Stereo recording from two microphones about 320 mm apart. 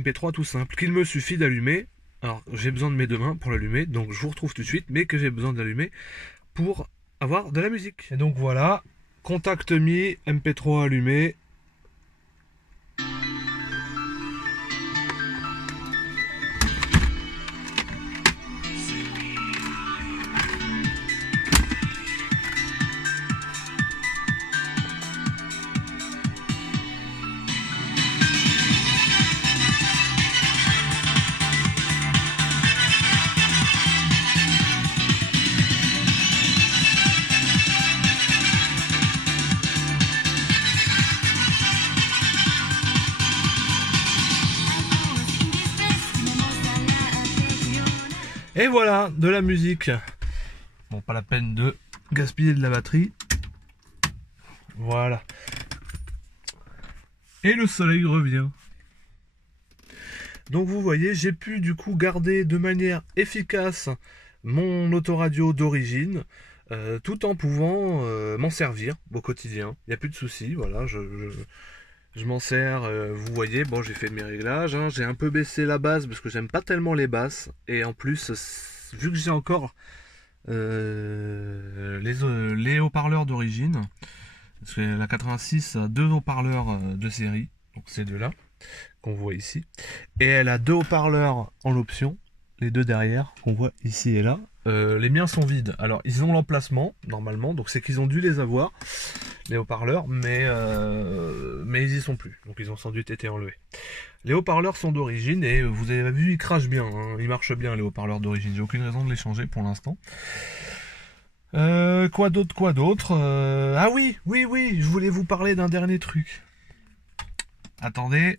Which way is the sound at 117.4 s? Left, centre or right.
Centre.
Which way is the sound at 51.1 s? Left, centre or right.
Centre.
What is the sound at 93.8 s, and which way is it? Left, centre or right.
Speech, right.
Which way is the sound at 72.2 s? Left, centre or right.
Centre.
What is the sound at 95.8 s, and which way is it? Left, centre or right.
Speech, right.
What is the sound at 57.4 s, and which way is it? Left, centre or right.
Speech, centre.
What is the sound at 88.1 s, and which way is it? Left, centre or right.
Speech, centre.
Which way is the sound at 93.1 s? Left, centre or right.
Right.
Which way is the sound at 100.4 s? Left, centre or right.
Right.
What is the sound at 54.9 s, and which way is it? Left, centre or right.
Speech, centre.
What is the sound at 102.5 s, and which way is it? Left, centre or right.
Speech, centre.